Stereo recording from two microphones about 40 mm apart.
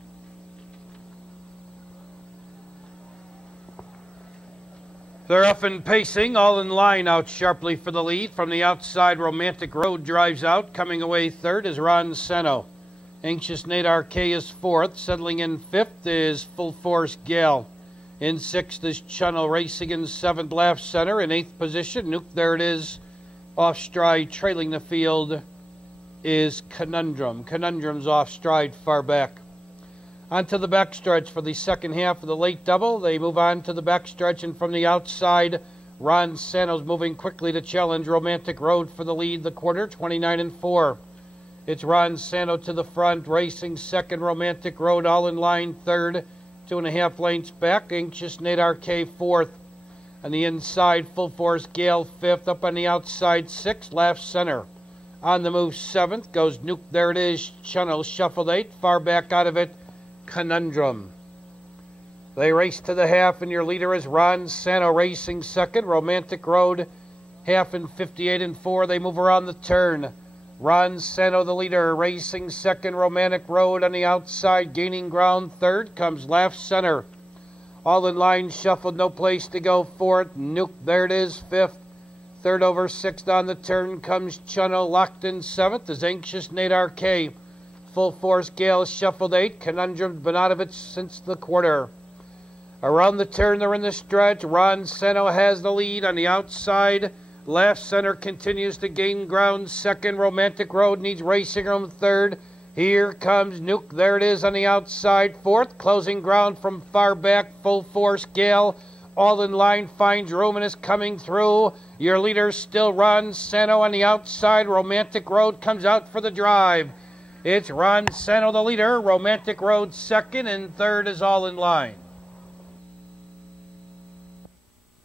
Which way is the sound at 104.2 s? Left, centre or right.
Left.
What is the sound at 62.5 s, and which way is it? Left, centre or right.
Speech, left.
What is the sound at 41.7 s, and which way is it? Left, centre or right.
A man's voice, left.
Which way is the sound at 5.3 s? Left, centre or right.
Left.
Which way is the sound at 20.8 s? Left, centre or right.
Left.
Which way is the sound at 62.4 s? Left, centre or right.
Left.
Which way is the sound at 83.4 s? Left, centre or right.
Left.